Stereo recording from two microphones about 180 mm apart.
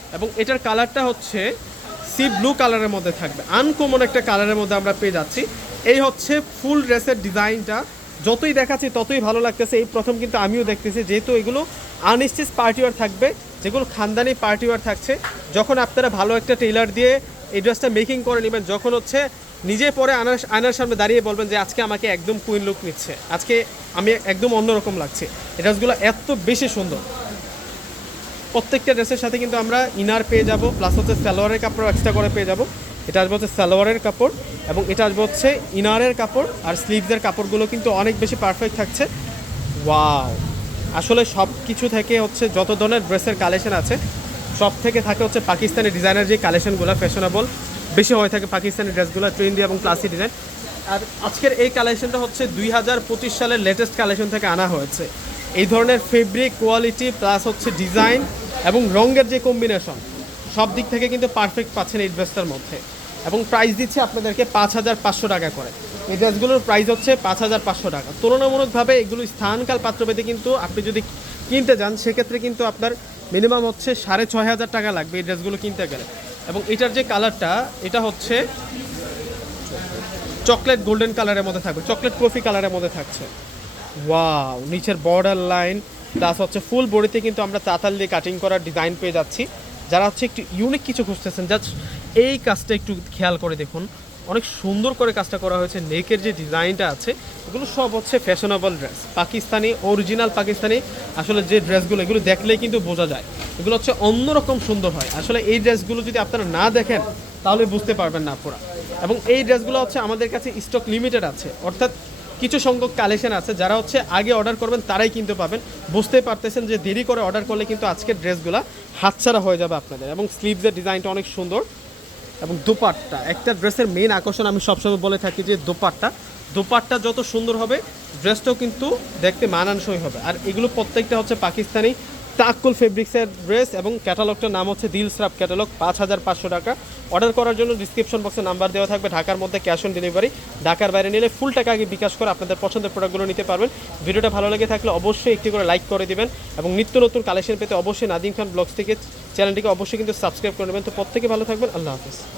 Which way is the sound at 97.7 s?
15° right (ahead or behind).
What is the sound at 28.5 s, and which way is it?
Speech, centre (ahead or behind).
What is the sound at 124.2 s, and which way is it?
Speech, 35° right (ahead or behind).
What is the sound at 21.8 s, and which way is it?
Speech, centre (ahead or behind).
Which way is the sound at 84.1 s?
10° right (ahead or behind).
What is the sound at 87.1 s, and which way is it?
Speech, centre (ahead or behind).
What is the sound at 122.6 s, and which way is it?
Speech, 20° right (ahead or behind).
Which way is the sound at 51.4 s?
Centre (ahead or behind).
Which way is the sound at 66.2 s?
15° right (ahead or behind).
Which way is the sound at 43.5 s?
Centre (ahead or behind).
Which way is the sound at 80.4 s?
Centre (ahead or behind).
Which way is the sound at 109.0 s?
Centre (ahead or behind).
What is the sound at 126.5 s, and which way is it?
Speech, centre (ahead or behind).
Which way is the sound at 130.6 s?
Centre (ahead or behind).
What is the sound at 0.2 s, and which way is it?
Speech, centre (ahead or behind).